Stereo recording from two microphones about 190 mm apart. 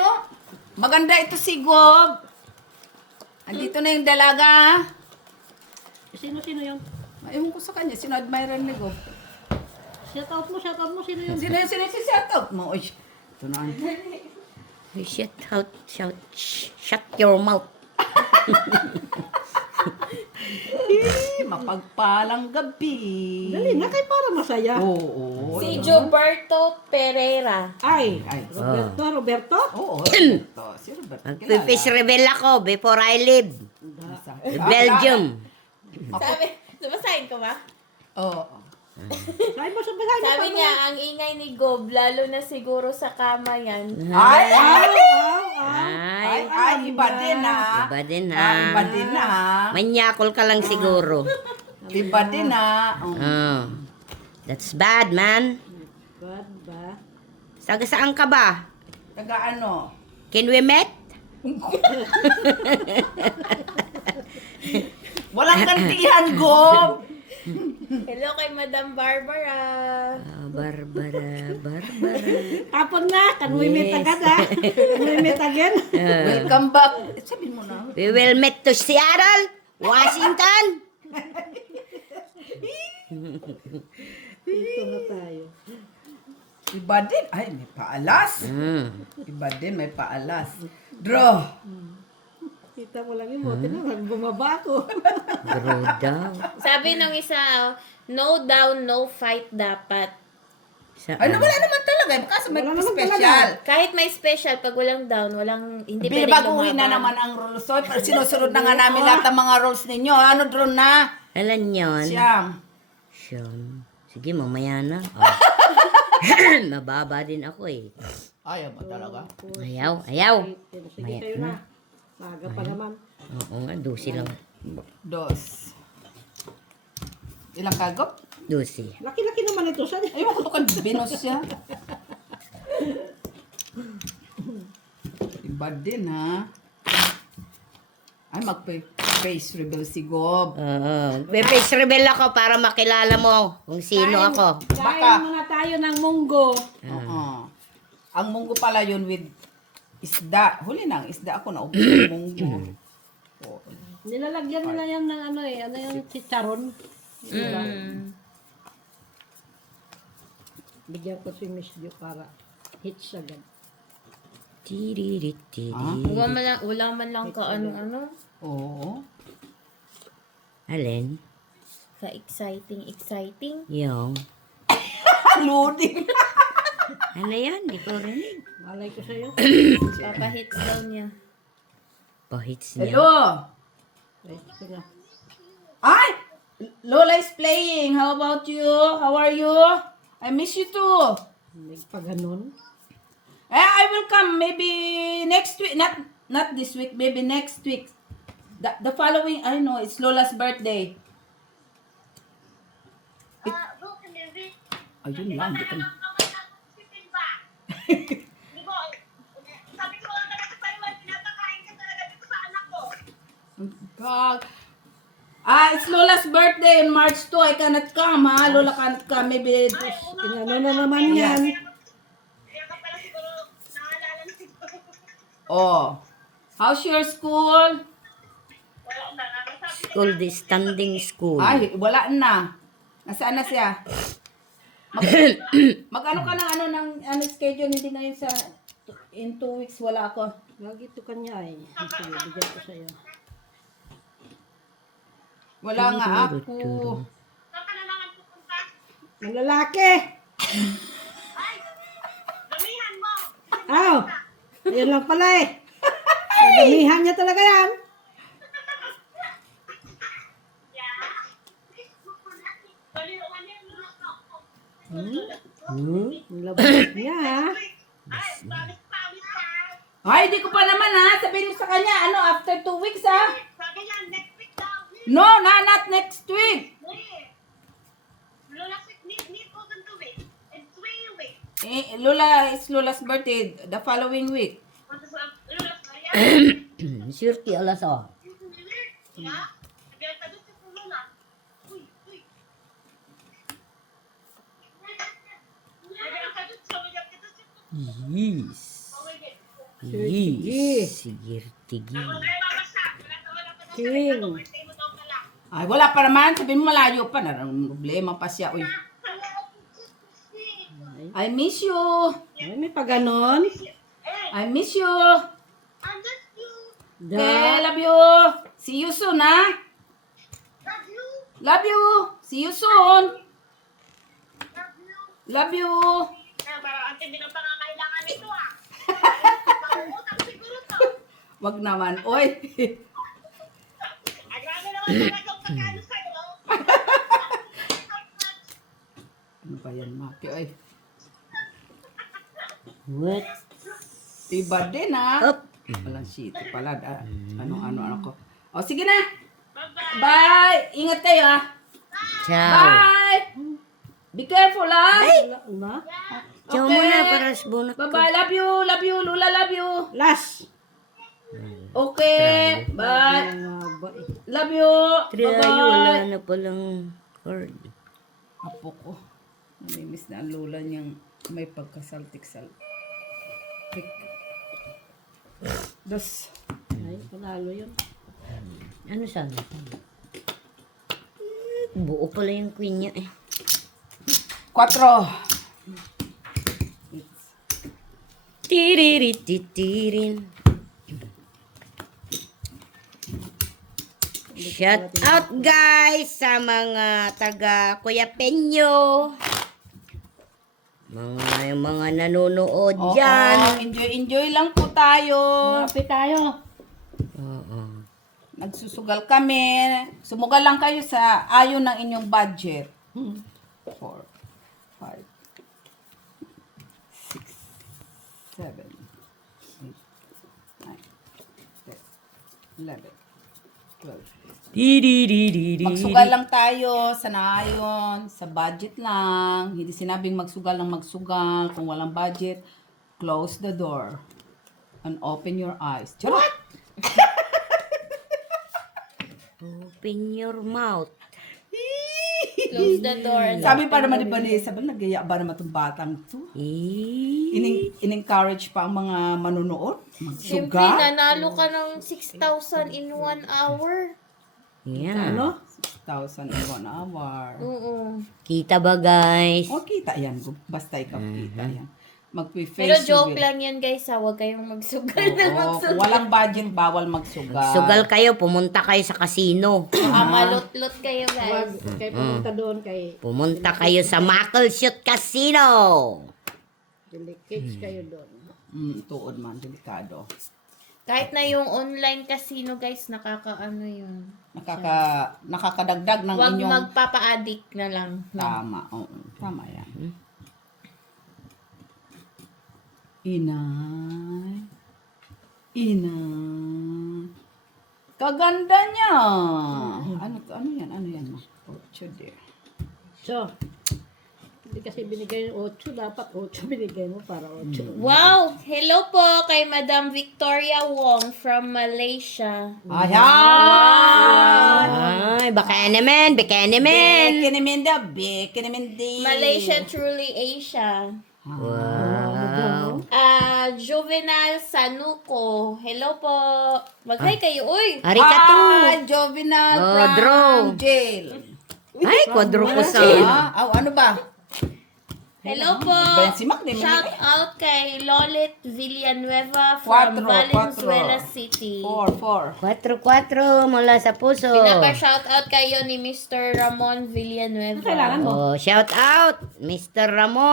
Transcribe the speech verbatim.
Maganda ito si Gob. Andito na yung dalaga. Sino-sino yung? Ewan ko sa kanya. Sino admirer ni Gob? Shout out mo, shout out mo. Sino yung? Sino yung sino yung shout out mo? Uy, ito na. Shout out, shout, shut your mouth. Eh, mapagpalang gabi. Dali na kay para masaya. Oo. oo si ano? Gilberto Pereira. Ay, ay. Roberto, oh. Roberto? Oo, Roberto. Si Roberto. Mag-fish reveal ako before I leave. In Belgium. Sabi, sumasahin ko ba? Oo. Sabi mo, sumasahin Sabi niya, ang ingay ni Gob, lalo na siguro sa kama yan. Ay, ay, ay. Ay, ay, iba din ha. Iba din ha. Ah, iba din ha. Manyakol ka lang siguro. Iba din ha. Oh. That's bad, man. Bad ba? Taga saan ka ba? Taga ano? Can we meet? Walang kantihan, Gob. Hello kay Madam Barbara. Ah, Barbara, Barbara. Tapon na, can we meet agad ha? Can we meet again? Uh, Welcome back. Sabi mo na. We will meet to Seattle, Washington. Dito na tayo. Iba din. Ay, may paalas. Mm. Iba din, may paalas. Draw. Kita mo lang yung mote hmm. na, bumaba ako. Draw daw. Sabi nung isa, no down, no fight dapat. Saan? Ay, wala naman talaga. Kasi may special. Kahit may special, pag walang down, walang, hindi pwedeng lumaban. Baguhin na naman ang rules. So, sinusunod na nga namin lahat ng mga rules ninyo. Ano drone na? Alam yun? Siyam. Siyam. Sige, mamaya na. Oh. Mababa din ako eh. Ayaw ba talaga? Ayaw, ayaw. Sige, kayo na. Maga pa naman. Oo nga, dosi lang. Dos. Ilang kagop? Dosi. Laki-laki naman ito siya. Ayaw ko ito kan binos siya. Iba din ha. Ay, mag-face reveal si Gob. Oo. Face reveal ako para makilala mo kung sino kain, ako. Kain muna tayo ng munggo. Oo. Uh-huh. Ang munggo pala yun with isda. Huli na ang isda ako na ubos ng munggo. Oh. Nilalagyan nila yan ng ano eh. Ano yung chicharon? Mm. Bigyan ko si Miss Jo para hits agad. Tiri-ri-tiri. Ah? Wala man lang, wala man lang ka ano-ano. Oo. Alin? Ka exciting, exciting. Yung. Loading. Ano yan? Di ko rin. Malay ko sa'yo. Papahits daw niya. Pahits niya. Hello! Ay! Lola is playing. How about you? How are you? I miss you too. Nagpaganon. Eh, I will come maybe next week. Not not this week. Maybe next week. The, the following, I know, it's Lola's birthday. It, ayun lang. Di ka na. Sabi ko lang talaga sa'yo, pinapakain ka talaga dito sa anak ko. God. Ah, it's Lola's birthday in March two. I cannot come, ha? Lola cannot come. Maybe, inano na naman yan. Kaya ka pala siguro, naalala na siguro. Oh. How's your school? School, the standing school. Ay, wala na. Nasaan na siya? Mag, mag-ano ka ng ano ng ano schedule, hindi ngayon sa in two weeks wala ako. Lagi ito kanya eh. Sige, bigyan ko sa'yo. Wala nga ako. Saan ka na naman pupunta? Ang lalaki! Ay! Damihan mo! Aw! Ayan lang pala eh. Damihan niya talaga yan. Hmm? Hmm? Labas niya ha. Ay, di ko pa naman ha. Sabihin mo sa kanya, ano, after two weeks ha. Sabi niya, next week daw. No, na, not next week. Lola, need, need more than two weeks. In three weeks. Eh, Lola, it's Lola's birthday the following week. Surti alas oh. Yeah? Yes. Yes. Sigirtigi. King. Ay, wala pa naman. Sabihin mo malayo pa. Problema pa siya. Uy. I miss you. Ay, may pa ganon. I miss you. I miss you. Okay, love you. See you soon, ha? Love you. Love you. See you soon. Love you. Love you. Hindi na pangangailangan nito, ah. Pangutang siguro to. Wag naman, oy. Ay, grabe naman talagang pagkano sa'yo. Ano ba yan, Maki, oy? What? Iba din, ha? Walang shit pala. Ano, ano, ano ko. O, sige na. Bye-bye. Bye. Ingat kayo, ha? Ciao. Bye. Be careful, ha? Wala, wala. Ciao okay. Muna para sa bunot ko. Bye-bye. Love you. Love you. Lula, love you. Last. Okay. Bye. Love you. Bye-bye. Wala na palang cord. Apo ko. Namimiss na ang lula niyang may pagkasaltik-sal. Dos. Ay, panalo yun. Ano sana? Buo pala yung queen niya eh. Quatro. Tiriritirin. Shout out guys sa mga taga Kuya Penyo. Mga mga nanonood oh, dyan. Oh, enjoy enjoy lang po tayo. Happy tayo. Oo. Nagsusugal kami. Sumugal lang kayo sa ayon ng inyong budget. Hmm. Four, five, six, seven, eight, nine, ten, eleven, twelve. Magsugal lang tayo sa naayon, sa budget lang. Hindi sinabing magsugal lang magsugal. Kung walang budget, close the door and open your eyes. Charot! What? Open your mouth. Close the door. Sabi pa naman ni Vanessa, sabi nagaya ba naman itong batang ito? In- in-encourage pa ang mga manunood. Magsugal. Siyempre, nanalo ka ng six thousand in one hour. Yeah. Ano? six thousand in one hour. Oo. Kita ba, guys? O, kita yan. Basta ikaw mm-hmm. kita yan. Mag-face Pero joke lang yan, guys. Ha? Huwag kayong magsugal Oo, na magsugal. Walang budget, bawal magsugal. Sugal kayo, pumunta kayo sa casino. Ah, malot-lot kayo, guys. Huwag kayo pumunta doon. Kay... Pumunta kayo sa Muckleshoot Casino. Delicate kayo doon. Mm, tuod man, delikado. Kahit na yung online casino, guys, nakakaano yun. Nakaka, nakakadagdag ng Wag inyong... Huwag magpapa-addict na lang. No? Tama, oo. Tama yan. Hmm? Inay. Inay. Kaganda niya. Ano, ano yan? Ano yan? Ocho dear. So, hindi kasi binigay yung ocho. Dapat ocho binigay mo para ocho. Wow! Hello po kay Madam Victoria Wong from Malaysia. Ayan! Ay, baka naman, baka naman. Baka naman daw, baka naman din. Malaysia, truly Asia. Wow. Ah, uh, Juvenal Sanuko. Hello po. Mag-hi kayo, uy. Arigato. Ah, Juvenal oh, from draw. Jail. Ay, kwadro ko sa. Ah, ano ba? Hello po. Shout out kay Lolit Villanueva from quatro, Valenzuela quatro. City. Four, four. Quatro, quatro mula sa puso. Pinapa-shout out kayo ni Mister Ramon Villanueva. Oh, shout out, Mister Ramon.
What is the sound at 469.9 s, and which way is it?
Speech, 40° left (ahead or behind).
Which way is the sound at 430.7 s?
25° left (ahead or behind).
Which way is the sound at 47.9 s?
55° right (ahead or behind).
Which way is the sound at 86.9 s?
45° left (ahead or behind).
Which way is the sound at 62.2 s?
55° right (ahead or behind).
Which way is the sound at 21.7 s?
35° left (ahead or behind).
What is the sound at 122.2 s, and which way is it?
Speech, 35° right (ahead or behind).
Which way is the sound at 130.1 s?
30° left (ahead or behind).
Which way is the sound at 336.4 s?
30° left (ahead or behind).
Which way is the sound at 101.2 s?
55° left (ahead or behind).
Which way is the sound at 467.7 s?
50° right (ahead or behind).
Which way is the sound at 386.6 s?
10° right (ahead or behind).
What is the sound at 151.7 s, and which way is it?
Speech, 50° right (ahead or behind).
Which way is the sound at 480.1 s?
20° right (ahead or behind).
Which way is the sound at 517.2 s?
35° left (ahead or behind).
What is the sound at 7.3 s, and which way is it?
A woman's voice, 45° left (ahead or behind).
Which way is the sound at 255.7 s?
35° left (ahead or behind).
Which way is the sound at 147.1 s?
40° left (ahead or behind).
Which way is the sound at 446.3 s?
50° right (ahead or behind).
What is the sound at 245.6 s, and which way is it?
Speech, 30° left (ahead or behind).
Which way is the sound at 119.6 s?
60° right (ahead or behind).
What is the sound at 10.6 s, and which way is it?
Speech, 35° right (ahead or behind).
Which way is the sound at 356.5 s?
65° right (ahead or behind).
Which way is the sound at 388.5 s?
45° right (ahead or behind).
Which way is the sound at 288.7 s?
10° left (ahead or behind).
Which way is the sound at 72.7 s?
35° right (ahead or behind).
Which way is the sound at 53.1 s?
60° right (ahead or behind).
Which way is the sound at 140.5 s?
45° right (ahead or behind).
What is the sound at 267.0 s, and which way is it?
Speech, 40° right (ahead or behind).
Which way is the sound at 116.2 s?
55° right (ahead or behind).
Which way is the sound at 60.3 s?
55° right (ahead or behind).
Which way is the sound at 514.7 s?
45° right (ahead or behind).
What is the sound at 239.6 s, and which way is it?
Speech, 30° left (ahead or behind).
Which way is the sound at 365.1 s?
60° right (ahead or behind).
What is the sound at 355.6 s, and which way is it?
A child's voice, 35° right (ahead or behind).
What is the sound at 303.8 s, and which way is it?
Speech, 40° right (ahead or behind).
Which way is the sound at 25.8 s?
35° left (ahead or behind).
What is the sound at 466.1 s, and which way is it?
Speech, 30° left (ahead or behind).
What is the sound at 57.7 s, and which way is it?
A woman's voice, 55° right (ahead or behind).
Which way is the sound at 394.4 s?
50° right (ahead or behind).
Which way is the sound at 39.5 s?
35° right (ahead or behind).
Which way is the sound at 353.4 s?
35° right (ahead or behind).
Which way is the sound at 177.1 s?
45° right (ahead or behind).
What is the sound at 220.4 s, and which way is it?
Speech, 40° right (ahead or behind).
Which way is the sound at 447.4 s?
30° left (ahead or behind).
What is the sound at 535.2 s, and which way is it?
A woman's voice, 45° left (ahead or behind).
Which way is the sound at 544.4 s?
40° left (ahead or behind).